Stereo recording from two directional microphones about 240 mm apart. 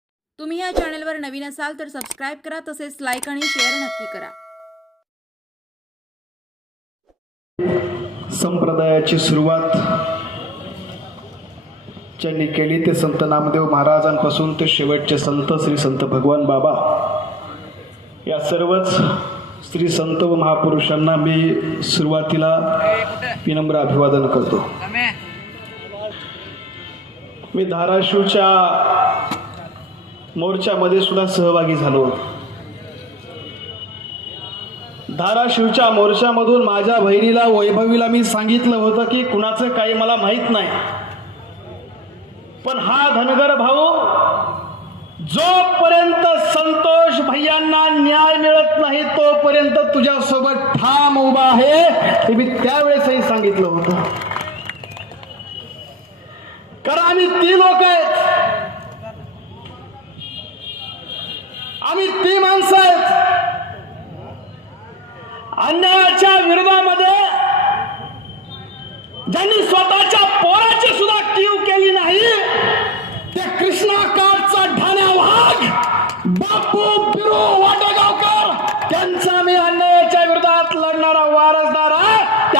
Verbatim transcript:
तुम्ही या चॅनलवर नवीन असाल तर सबस्क्राइब करा, तसेच लाईक आणि शेअर नक्की करा। संप्रदायाची सुरुवात ज्यांनी केली ते संत नामदेव महाराजांपासून ते शेवटचे संत श्री संत भगवान बाबा या सर्वच श्री संत व महापुरुषांना मी सुरुवातीला विनम्र अभिवादन करतो। मी धाराशिवच्या मोर्चामध्ये सुद्धा सहभागी झालो। धाराशिवच्या मोर्चामधून माझ्या बहिणीला वैभवीला मी सांगितलं होतं की कुणाचं काही मला माहित नाही, पण हा धनगर भाऊ जोपर्यंत संतोष भैयांना न्याय मिळत नाही तोपर्यंत तुझ्या सोबत ठाम उभा आहे, हे मी त्यावेळेसही सांगितलं होतं। कारण आम्ही ती लोक आहेत, आम्ही ती माणसं आहेत, अन्यायाच्या विरोधामध्ये ज्यांनी स्वतःच्या पोराची सुद्धा कीव केली नाही, त्या कृष्णाकाठचा ढाण्या वाघ बापू बिरू वाटेगावकर त्यांचा मी अन्यायाच्या विरोधात लढणारा वारसदार आहे।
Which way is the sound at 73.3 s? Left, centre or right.
Right.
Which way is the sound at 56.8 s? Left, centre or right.
Right.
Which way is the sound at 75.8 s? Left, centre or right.
Centre.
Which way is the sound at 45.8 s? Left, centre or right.
Right.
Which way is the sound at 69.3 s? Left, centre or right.
Right.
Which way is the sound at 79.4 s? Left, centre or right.
Right.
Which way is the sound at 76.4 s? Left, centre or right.
Right.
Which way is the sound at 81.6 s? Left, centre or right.
Right.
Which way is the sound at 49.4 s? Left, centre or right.
Right.